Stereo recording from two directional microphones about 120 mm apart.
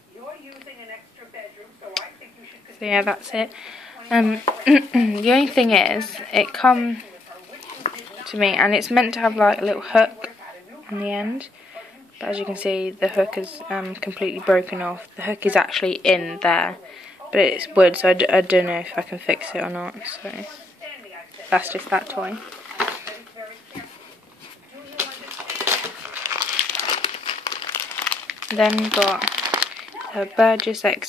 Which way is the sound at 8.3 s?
Centre (ahead or behind).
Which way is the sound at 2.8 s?
5° right (ahead or behind).